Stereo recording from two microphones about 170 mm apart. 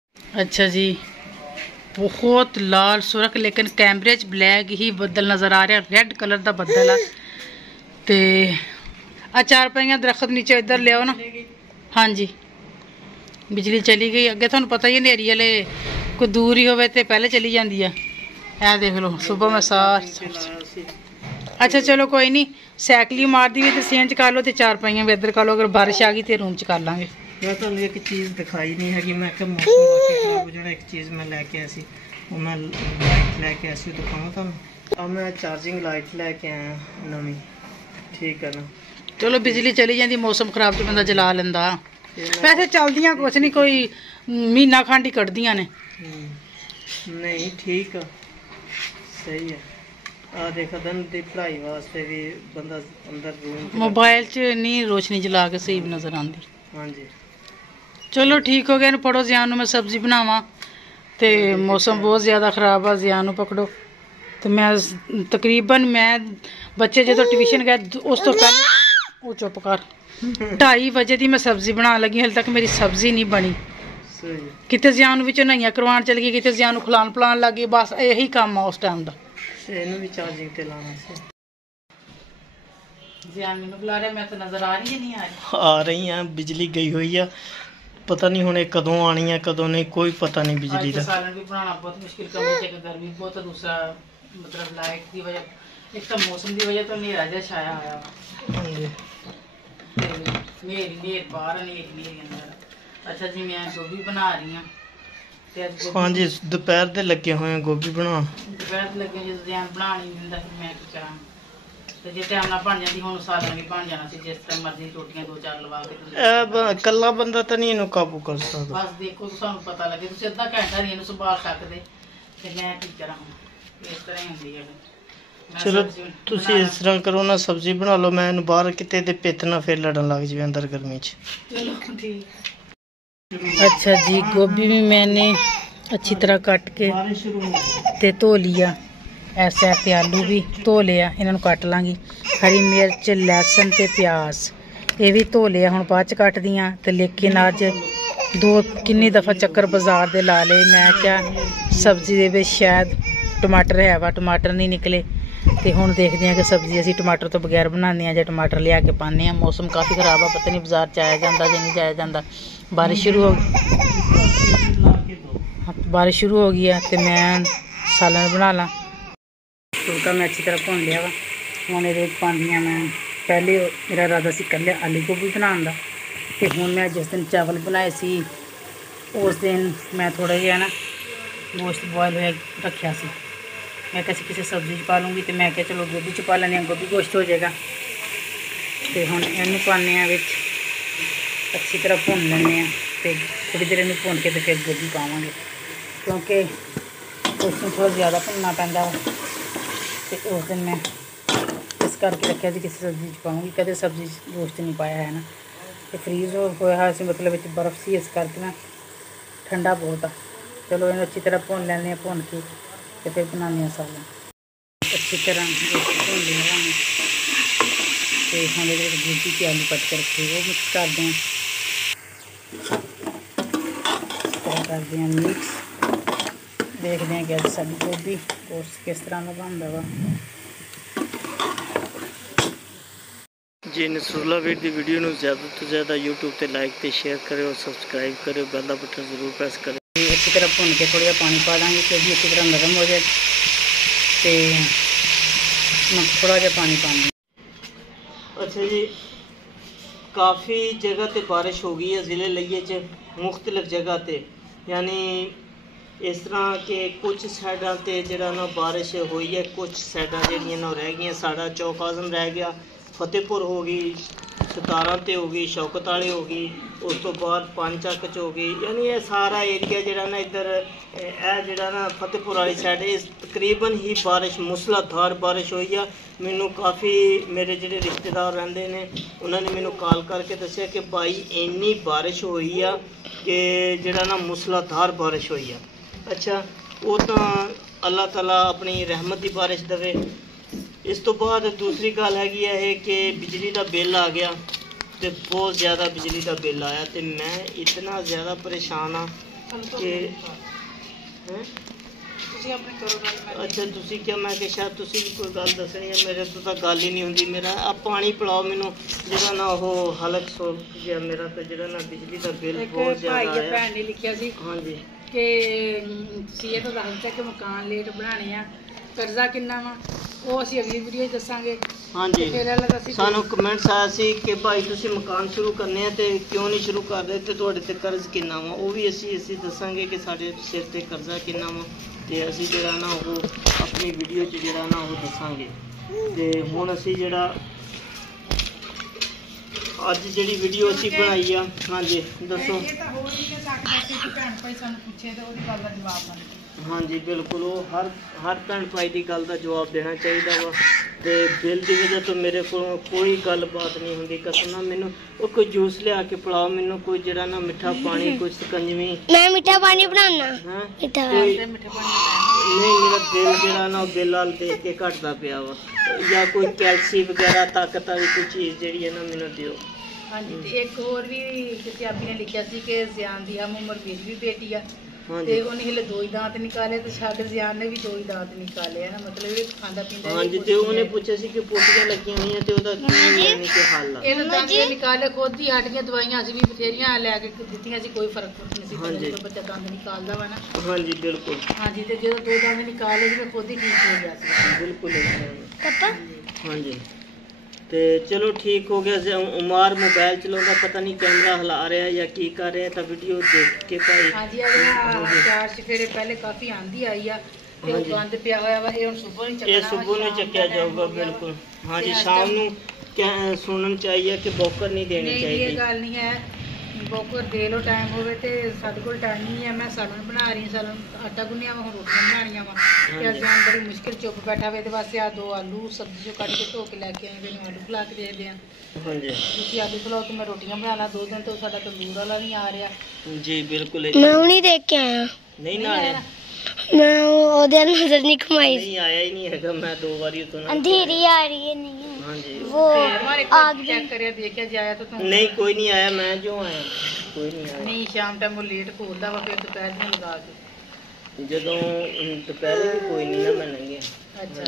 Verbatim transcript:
अच्छा जी, बहुत लाल सुरख लेकिन कैमरे च ब्लैक ही बदल नज़र आ रहा, रेड कलर का बदल है। तो आ चार पाइयां दरख्त नीचे इधर लियाओ ना। हाँ जी, बिजली चली गई। अगे तुहानू पता ही नेरी वाले कोई दूर ही होवे ते पहले चली जाती है। ए देख लो सुबह में सार। अच्छा चलो कोई नहीं, सैकली मार दी भी तो सीन च कर लो, तो चार पाइयां भी इधर कर लो। अगर बारिश आ गई तो रूम च कर लाँगे। मैं तो एक चीज़ दिखाई नहीं है कि मैं क्या मौसम खराब हो जाना। एक चीज़ मैं लेके आई सी, वो मैं लाइट लेके आई सी, दिखाऊँ तुहानू। अब मैं चार्जिंग लाइट लेके आया नवी, ठीक है ना। चलो बिजली चली जाती, मौसम खराब तो बंदा जला लेंदा। वैसे चलदियां कुछ नहीं, कोई महीना खंड ही कटदियां ने। नहीं ठीक है, सही है। आ देखा दिन दी पढ़ाई वास्ते भी बंदा अंदर रूम मोबाइल च नहीं रोशनी जला के सही नजर आती। हाँ जी चलो ठीक हो गया। पढ़ो जियान मैं सब्जी बनावा, तो मौसम बहुत ज़्यादा खराब है। जियान पकड़ो तो मैं तकरीबन मैं बच्चे जो ट्यूशन गए उस तो पहले वो चुप कर ढाई बजे की मैं सब्जी बना लगी, हाले तक मेरी सब्जी नहीं बनी। कितने जियान विचों नहाइयां करवान चल गई, कितने जियान खिलान पिलान लग गई। बस यही काम है उस टाइम का। चार्जिंग ते लाना जियान बुला रहा, मैं तो नजर आ रही है नहीं आ रही आ रही है। बिजली गई हुई है, पता नहीं हुणे कदों आनी है कदों नहीं, कोई पता नहीं बिजली का। सालन भी बनाना बहुत मुश्किल काम है, गर्मी बहुत है। दूसरा मतलब लाइट की वजह, एक तो मौसम की वजह तो नेरा जिहा छाया आया। हाँ जी नेर नेर बाहर नेर नेर अंदर। अच्छा जी मैं गोभी बना रही हूँ। हाँ जी दोपहर दे लगे हुए हैं गोभी बना। दोपहर लगे जो ध्यान बना नहीं दिंदा फिर मैं क्या तो जे टाइम ना बन जाती हुण सालन भी बन जाना सी, जिस तरह मर्जी रोटियां दो चार लवा के। कल्ला बंदा तो नहीं इनू काबू कर सकदा। बस देखो तो सानू पता लगे, तुसीं अद्धा घंटा नहीं इनू संभाल सकदे ते मैं की करा। इस तरह ही हुंदी है। चलो तुसीं इस तरह करो ना, सब्जी बना लो, मैं इनू बाहर किते ते पित ना फिर लड़न लग जावे अंदर गर्मी च। चलो ठीक। अच्छा जी गोभी भी मैंने अच्छी तरह काट के ते धो लिया, ऐसे ते आलू भी धो लिया, इन्हों कट लाँगी। हरी मिर्च लहसुन ते प्याज ये भी धो लिया, हुण बाद च कट दियाँ। तो लेकिन अज दो किन्नी दफ़ा चक्कर बाजार दे ला ले, मैं क्या सब्जी दे विच शायद टमाटर है वा, टमाटर नहीं निकले। तो हुण देखते हैं कि सब्जी असीं टमाटर तो बगैर बनाने हैं, जो टमाटर लिया के पाने हैं। मौसम काफ़ी खराब है, पता नहीं बाजार च आया जाता या नहीं जाया जाता। बारिश शुरू हो बारिश शुरू हो गई है, तो मैं सालन बना ला। फुलका मैं अच्छी तरह भुन लिया वा, हुण ये पानी मैं पहले मेरा इरादा सी कल्ले आलू गोभी बनाने का। तो हुण मैं जिस दिन चावल बनाए सी उस दिन मैं थोड़ा जिहा ना गोश्त बॉयल होया रखा सी, मैं किसी किसी सब्जी च पा लूँगी। तो मैं क्या चलो गोभी च पा लैने, गोभी गोश्त हो जाएगा। तो हुण इहनूं पाने विच अच्छी तरह भुन लें, तो थोड़ी देर इन्हूं भुन के तो फिर गोभी पावांगे, क्योंकि गोश्त थोड़ा ज़्यादा भुनना पैंदा। तो उस दिन मैं इस करके रखा कि किसी सब्जी च पाऊँगी, कदे सब्जी गोश्त नहीं पाया है ना। तो फ्रीज होया इस मतलब बर्फ़ सी, इस करके ना ठंडा बहुत आ। चलो इन्हें अच्छी तरह भुन लैने, भुन के तो फिर बनाने सालन। अच्छी तरह भुन लिया तो हम गोभी के आलू कट के रखे वो मिक्स कर दें, कर दें मिक्स। देखते हैं कि साड़ी गोभी गोश्त किस तरह का बनता वा। जी नसरुल्ला वीर दी वीडियो नूं ज़्यादा तो ज़्यादा यूट्यूब ते लाइक ते शेयर करें और सब्सक्राइब करें, बेल दा बटन जरूर प्रेस करें। अच्छी तरह भुन के थोड़ा पानी पा देंगे कि अच्छी तरह नरम हो जाए। तो थोड़ा जहा पानी पानी। अच्छा जी, काफ़ी जगह ते बारिश हो गई है ज़िले लिये च मुख्तलिफ जगह ते, यानी इस तरह के कुछ साइडा ते जरा ना बारिश हुई है, कुछ साइडा जड़ियाँ ना रह गई। साड़ा चौक आज़म रह गया, फतेहपुर हो गई, सतारा ते हो गई, शौकत आले हो गई, उस तो बाद पंचक च हो गई। यानी ये सारा एरिया जरा ना इधर ए जरा ना फतेहपुर वाली साइड इस तकरीबन ही बारिश मूसलाधार बारिश हुई है। मैनू काफ़ी मेरे जोड़े रिश्तेदार रहंदे ने उन्होंने मैनू कॉल करके दस्सिया कि भाई इन्नी बारिश हुई है कि जरा ना मूसलाधार बारिश हुई है। अच्छा, वो तो अल्लाह ताला अपनी रहमत की बारिश देवे। इस तो बाद दूसरी गल हैगी है कि बिजली का बिल आ गया, तो बहुत ज़्यादा बिजली का बिल आया, तो मैं इतना ज़्यादा परेशान हाँ कि अच्छा तुसी क्या मैं कि शायद तुसी भी कोई गल दसनी है, मेरे तो तो गल ही नहीं होंदी। मेरा अब पानी पिलाओ मैनू जरा ना वो हलक सो गया मेरा, तो जरा ना बिजली का बिल बहुत ज़्यादा आया। भैन ने लिखिया सी हाँ जी कि तुसी ये तो दस दिता कि मकान लेट बनाने आ, कर्जा किन्ना वा वो असी अगली वीडियो दसांगे। हाँ जी, सानू कमेंट्स आया सी कि भाई तुसी मकान शुरू करने हैं तो क्यों नहीं शुरू कर रहे, तो तुहाडे ते कर्ज किन्ना वा, वो भी असी असी दसांगे कि साडे सिर ते कर्जा किन्ना वा, ते असी जरा ना वो अपनी वीडियो च जरा ना वो दसांगे। ते हुण असी जरा अज जिहड़ी वीडियो असी बनाई आ, हाँ जी दसो। हाँ जी बिल्कुल, वो हर हर भैन भाई की गल का जवाब देना चाहिए वा। तो बिल की वजह तो मेरे को कोई गलबात नहीं होंगी। कसम ना मैनू वो कोई जूस लिया के पिलाओ, मैनू कोई जरा ना मिठा पानी, कोई सकंजवी। मैं मिठा पानी बनाना है, मिठा नहीं मेरा दिल जरा ना बिल वाल देख के घटता पिया वा, या कोई कैल्शियम वगैरह ताकत वाली कोई चीज़ जी है ना मैनू दियो। हाँ जी, एक होर भी किताबी ने लिखा सी कि ज़ियान दी हम उम्र बीस भी बेटी है, ते उन्हें हले दो ही दांत निकाले, तो साडे ज़ियान ने भी दो ही दांत निकाले है, मतलब ये खांदा पींदा। हाँ जी, ते उन्हें पूछा सी कि पोटियां लगियां हुई हैं ते ओदा की यानी कि हाल है, ये दांत निकाले खुद ही हट गए, दवाइयां असी भी बथेरियां लेके दित्तियां सी, कोई फर्क नहीं सी। हाँ जी, बच्चा दांत निकालदा वा ना। हाँ जी बिल्कुल। हाँ जी, ते जो दो दांत निकाले सी खुद ही ठीक हो गया सी। बिल्कुल पापा। हाँ जी, तो चलो ठीक हो गया। उमार मोबाइल चलाता पता नहीं कैमरा हिला रहा है या की कर रहे हैं, तो वीडियो देख के भाई। हाँ जी, चार चफेरे पहले काफ़ी आंधी आई है, गंद पिया हुआ है, ये सुबह नहीं सुबह नहीं चक्या जाऊगा। बिल्कुल हाँ जी, शाम को सुनना चाहिए कि बौकर नहीं देनी चाहिए। ये गल नहीं है, बौकर दे लो टाइम होवे ते साडे कोल टाइम नहीं है। मैं सालन बना रही हूँ, सालन आटा गुन्निया वा, रोटियां बनानियां वा, क्या जान बड़ी मुश्किल चुप बैठा हुए ते वास्ते आ दो आलू सब्जी जो कट के धो के लैके आए, मैंने आलू खिला के दे दिया। हाँ जी, तुसीं आलू खिलाओ तो मैं रोटियां बना ला। दो दिन तो साडा तंदूर वाला नहीं आ रहा। जी बिल्कुल, मैं नहीं देख के आया। नहीं ना आया, मैं ओदे नजर नहीं घुमाई, नहीं आया ही नहीं है। मैं दो बारी तो ना अंधेरी आ रही है नहीं। हाँ जी, वो आग चेक करया देखया जाया तो नहीं, कोई नहीं आया, मैं जो आया कोई नहीं आया। नहीं शाम टाइम वो लेट खोलदा वा, फिर दोपहर में लगा के, जदों दोपहर भी कोई नहीं ना मैं लंघिया। अच्छा।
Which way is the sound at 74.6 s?
5° left (ahead or behind).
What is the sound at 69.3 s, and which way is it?
Speech, 20° left (ahead or behind).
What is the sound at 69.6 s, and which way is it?
Speech, 5° left (ahead or behind).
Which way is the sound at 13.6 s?
Centre (ahead or behind).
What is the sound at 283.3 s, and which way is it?
A man's voice, 5° left (ahead or behind).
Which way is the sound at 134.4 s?
30° left (ahead or behind).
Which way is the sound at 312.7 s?
10° left (ahead or behind).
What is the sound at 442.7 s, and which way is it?
Speech, centre (ahead or behind).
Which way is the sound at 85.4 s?
Centre (ahead or behind).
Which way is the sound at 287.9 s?
Centre (ahead or behind).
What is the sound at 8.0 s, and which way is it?
Speech, 5° left (ahead or behind).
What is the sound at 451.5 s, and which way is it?
Speech, centre (ahead or behind).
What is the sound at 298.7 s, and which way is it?
Speech, 5° right (ahead or behind).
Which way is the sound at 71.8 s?
5° left (ahead or behind).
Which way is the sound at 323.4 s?
Centre (ahead or behind).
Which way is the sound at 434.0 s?
15° left (ahead or behind).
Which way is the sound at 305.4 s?
40° right (ahead or behind).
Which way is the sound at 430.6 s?
10° left (ahead or behind).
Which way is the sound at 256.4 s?
Centre (ahead or behind).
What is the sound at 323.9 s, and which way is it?
Speech, 20° left (ahead or behind).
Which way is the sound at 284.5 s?
5° right (ahead or behind).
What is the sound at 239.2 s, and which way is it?
Speech, centre (ahead or behind).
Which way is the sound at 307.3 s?
10° right (ahead or behind).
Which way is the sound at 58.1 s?
Centre (ahead or behind).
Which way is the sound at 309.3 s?
Centre (ahead or behind).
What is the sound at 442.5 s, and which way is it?
Speech, 20° left (ahead or behind).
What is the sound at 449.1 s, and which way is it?
Speech, 35° left (ahead or behind).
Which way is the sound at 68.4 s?
35° left (ahead or behind).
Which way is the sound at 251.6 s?
5° left (ahead or behind).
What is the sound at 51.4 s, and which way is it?
Speech, 10° left (ahead or behind).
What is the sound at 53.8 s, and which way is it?
Speech, centre (ahead or behind).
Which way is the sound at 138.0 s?
15° left (ahead or behind).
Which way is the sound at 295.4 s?
5° right (ahead or behind).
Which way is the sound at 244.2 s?
Centre (ahead or behind).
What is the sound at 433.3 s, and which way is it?
Speech, centre (ahead or behind).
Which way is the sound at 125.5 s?
5° left (ahead or behind).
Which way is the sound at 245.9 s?
Centre (ahead or behind).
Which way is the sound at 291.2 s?
Centre (ahead or behind).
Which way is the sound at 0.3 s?
Centre (ahead or behind).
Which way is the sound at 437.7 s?
Centre (ahead or behind).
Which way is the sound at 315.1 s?
30° left (ahead or behind).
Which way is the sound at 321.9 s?
10° left (ahead or behind).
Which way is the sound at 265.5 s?
5° left (ahead or behind).